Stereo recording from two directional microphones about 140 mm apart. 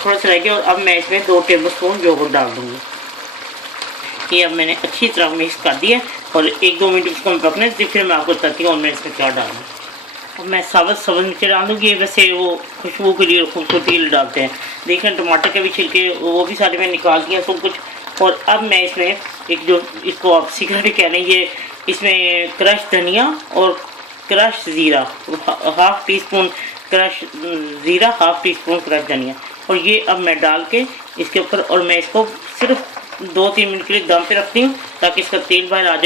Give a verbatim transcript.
थोड़ा सा रह गया और अब मैं इसमें दो टेबलस्पून योगर्ट डाल दूँगी। ये अब मैंने अच्छी तरह मिक्स कर दिया और एक दो मिनट उसको पकने से फिर मैं आपको बताती हूँ और मैं इसमें क्या डालूँ। अब मैं साबुत सब्ज़ मिर्ची डाल दूँगी, वैसे वो खुशबू के लिए खूबसूरती के लिए डालते हैं। देखें टमाटर के भी छिलके वो भी सारे मैंने निकाल दिया सब कुछ। और अब मैं इसमें एक जो इसको आप सीक्रेट भी कह रहे हैं, ये इसमें क्रश धनिया और क्रश ज़ीरा, हाफ़ टी स्पून क्रश ज़ीरा, हाफ़ टी स्पून क्रश धनिया, और ये अब मैं डाल के इसके ऊपर और मैं इसको सिर्फ दो तीन मिनट के लिए दम पे रखती हूँ ताकि इसका तेल बाहर आ जाए।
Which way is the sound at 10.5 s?
55° right (ahead or behind).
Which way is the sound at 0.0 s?
60° right (ahead or behind).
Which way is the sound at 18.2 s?
60° right (ahead or behind).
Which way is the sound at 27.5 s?
60° right (ahead or behind).